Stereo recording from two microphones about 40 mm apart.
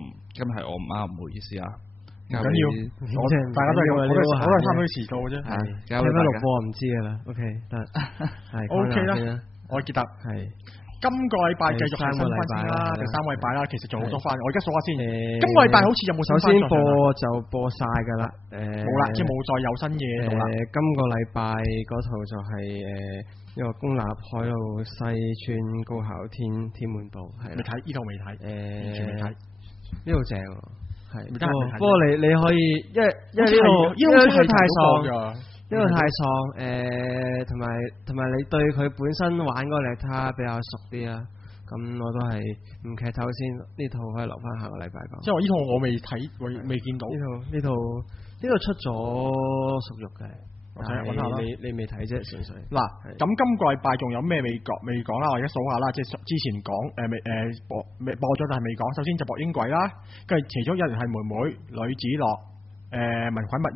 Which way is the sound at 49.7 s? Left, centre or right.
Centre.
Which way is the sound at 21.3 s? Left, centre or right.
Centre.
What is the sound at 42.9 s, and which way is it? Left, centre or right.
A man's voice, centre.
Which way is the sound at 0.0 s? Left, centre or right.
Centre.